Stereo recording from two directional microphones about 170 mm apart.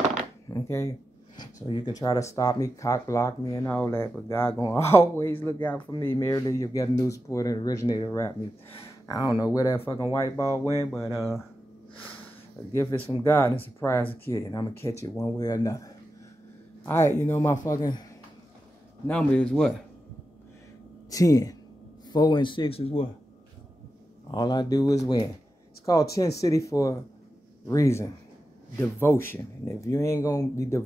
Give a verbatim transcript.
Okay? So you can try to stop me, cock block me and all that, but God gonna always look out for me. Merely you'll get a new support and originator rap music. I don't know where that fucking white ball went, but uh, a gift is from God and a surprise a kid, and I'm gonna catch it one way or another. All right, you know my fucking number is what? ten. Four and six is what? All I do is win. It's called Ten City for a reason. Devotion. And if you ain't gonna be devoted,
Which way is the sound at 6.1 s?
20° left (ahead or behind).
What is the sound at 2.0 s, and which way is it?
Speech, 20° left (ahead or behind).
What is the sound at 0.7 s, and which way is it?
Speech, 15° left (ahead or behind).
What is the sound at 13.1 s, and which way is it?
Speech, 15° left (ahead or behind).